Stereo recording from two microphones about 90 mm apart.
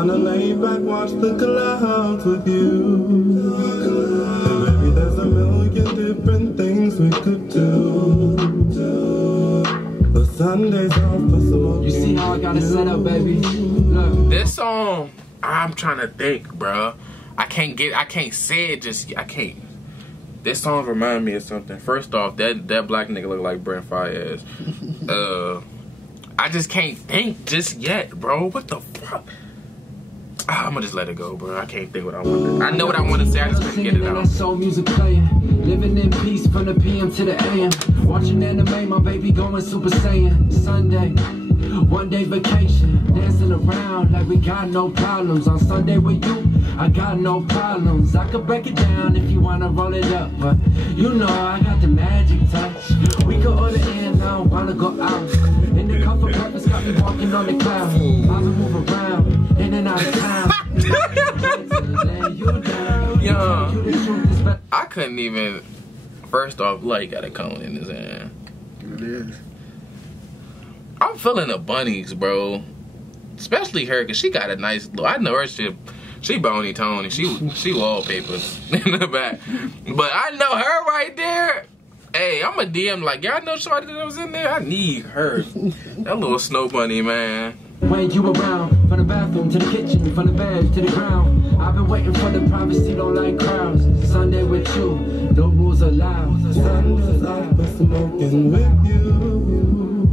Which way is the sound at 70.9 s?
10° left (ahead or behind).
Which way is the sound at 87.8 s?
35° left (ahead or behind).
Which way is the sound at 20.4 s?
25° left (ahead or behind).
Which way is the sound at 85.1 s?
30° left (ahead or behind).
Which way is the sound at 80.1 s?
10° left (ahead or behind).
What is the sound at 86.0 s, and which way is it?
Speech, 20° left (ahead or behind).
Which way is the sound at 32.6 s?
15° left (ahead or behind).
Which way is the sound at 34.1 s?
30° left (ahead or behind).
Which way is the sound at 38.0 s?
35° left (ahead or behind).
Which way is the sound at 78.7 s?
15° left (ahead or behind).